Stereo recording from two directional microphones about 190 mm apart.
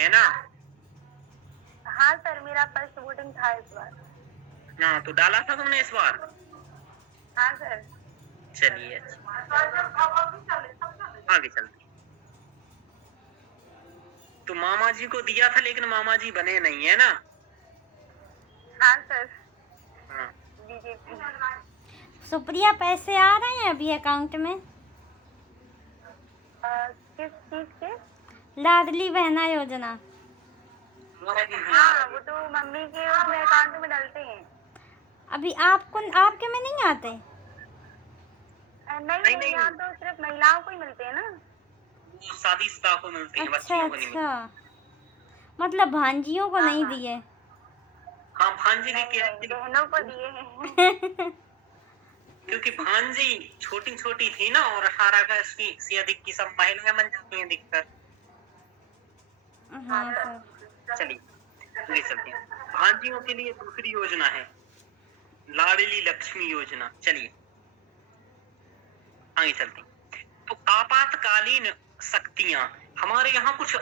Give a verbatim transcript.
है ना? हाँ सर, मेरा फर्स्ट वोटिंग था इस बार। हाँ, तो डाला था तुमने इस बार? हाँ सर। चलिए आगे चलते। तो मामा जी को दिया था लेकिन मामा जी बने नहीं, है ना? हाँ सर। हाँ। बीजेपी। सुप्रिया, पैसे आ रहे हैं अभी अकाउंट में? आ, किस चीज के? लाडली बहना योजना। हाँ, वो तो मम्मी के उसमें अकाउंट में डालते हैं। अभी आपको आपके में नहीं आते? नहीं, नहीं, नहीं। यहाँ तो सिर्फ महिलाओं को ही मिलते हैं ना, शादी शुदा को मिलते हैं। अच्छा, बच्चियों को नहीं मिलते। मतलब भांजियों को नहीं दिए? हाँ, भांजी के दोनों को दिए हैं। क्योंकि भांजी छोटी छोटी थी ना, और अठारह का से अधिक की सब महिलाएं बन जाती हैं दिक्कत। हाँ, चलिए आगे चलते हैं। भांजियों के लिए दूसरी योजना है लाडली लक्ष्मी योजना। चलिए आगे चलते हैं। तो आपातकालीन शक्तियां, हमारे यहाँ कुछ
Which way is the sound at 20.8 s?
45° right (ahead or behind).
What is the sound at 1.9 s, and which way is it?
A woman's voice, 50° right (ahead or behind).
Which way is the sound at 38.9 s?
50° right (ahead or behind).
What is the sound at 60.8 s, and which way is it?
A man's voice, 45° right (ahead or behind).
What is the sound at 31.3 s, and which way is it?
A man's voice, 45° right (ahead or behind).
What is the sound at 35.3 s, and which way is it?
A child's voice, 10° left (ahead or behind).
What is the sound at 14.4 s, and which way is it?
A man's voice, 45° right (ahead or behind).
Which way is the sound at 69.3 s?
45° right (ahead or behind).